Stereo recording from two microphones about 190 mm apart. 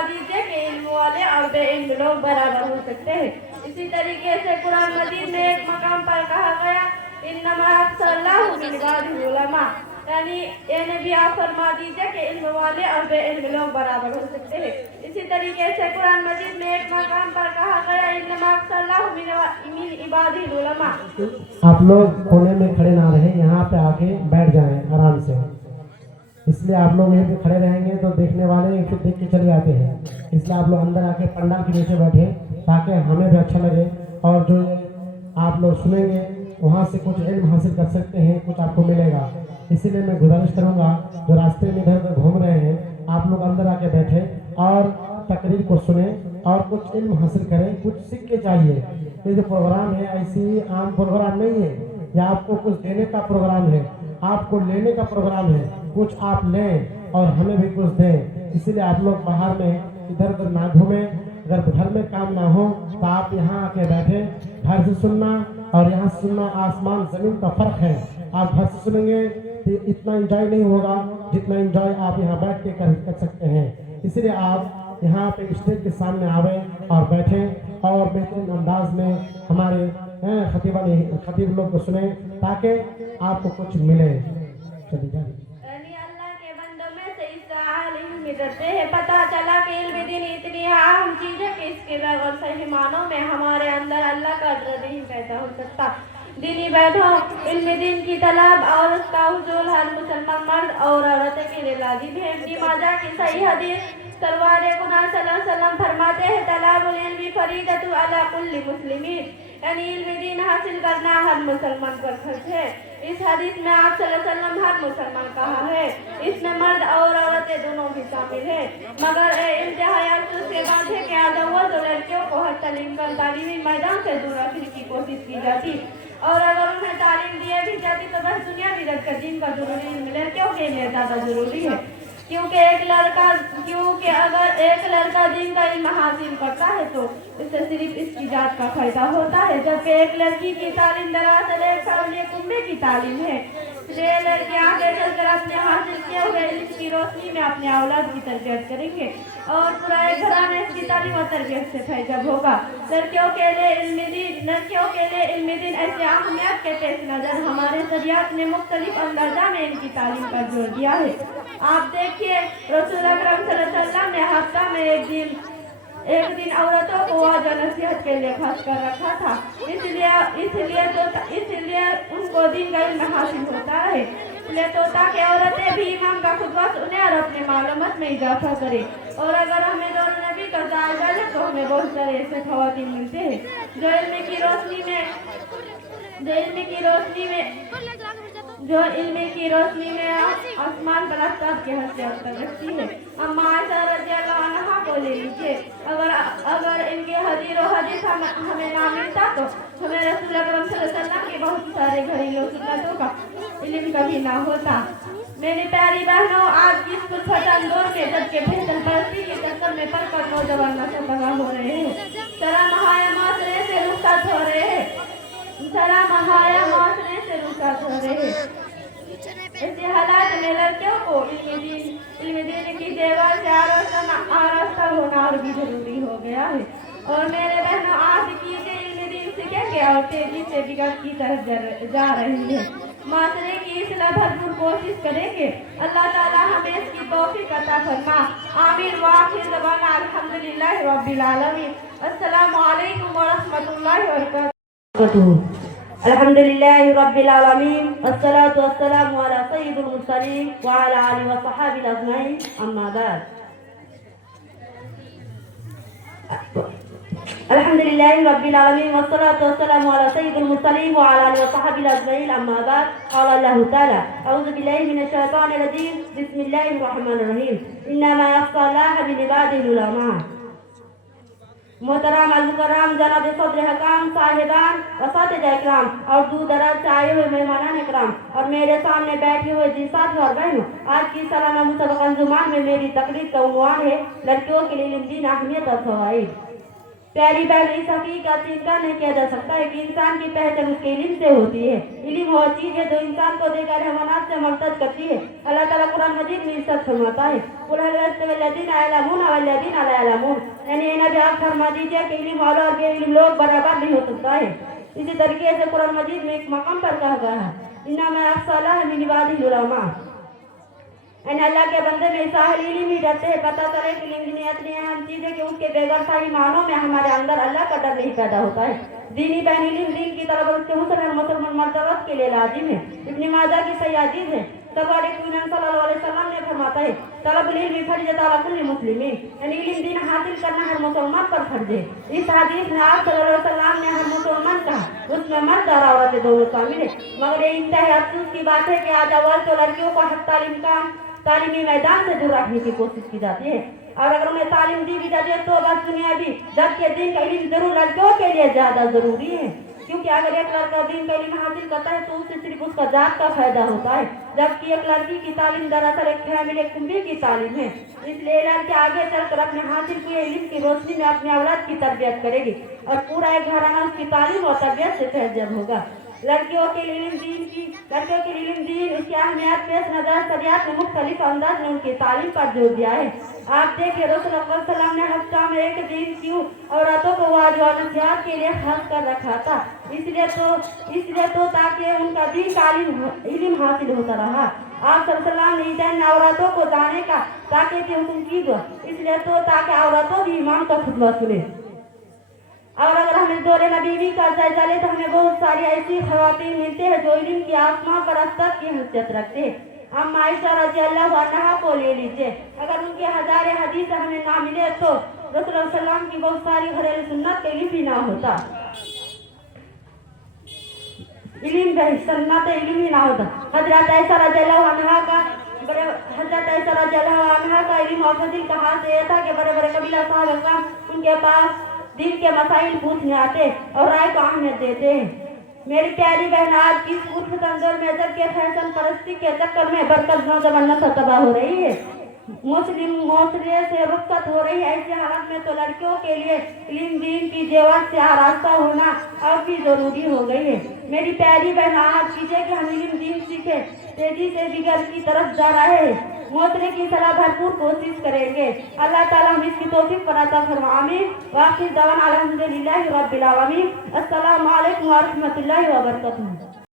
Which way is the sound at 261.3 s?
10° left (ahead or behind).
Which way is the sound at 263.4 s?
35° right (ahead or behind).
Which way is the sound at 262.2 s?
35° right (ahead or behind).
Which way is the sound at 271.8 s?
35° right (ahead or behind).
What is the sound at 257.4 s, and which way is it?
A woman's voice, 35° right (ahead or behind).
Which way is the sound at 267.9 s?
35° right (ahead or behind).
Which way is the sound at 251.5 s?
35° right (ahead or behind).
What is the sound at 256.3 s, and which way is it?
Dog, 35° right (ahead or behind).